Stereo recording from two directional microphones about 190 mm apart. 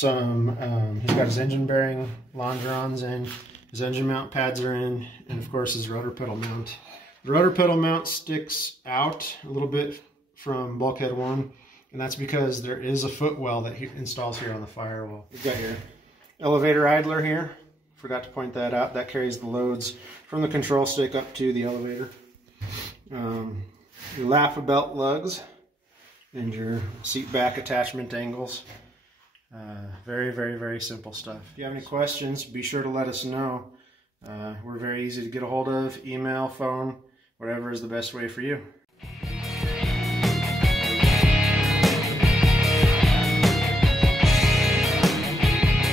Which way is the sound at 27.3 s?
10° right (ahead or behind).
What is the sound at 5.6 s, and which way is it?
Speech, 45° left (ahead or behind).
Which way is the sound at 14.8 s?
25° left (ahead or behind).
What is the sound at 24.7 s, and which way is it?
Speech, 15° right (ahead or behind).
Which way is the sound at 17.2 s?
10° left (ahead or behind).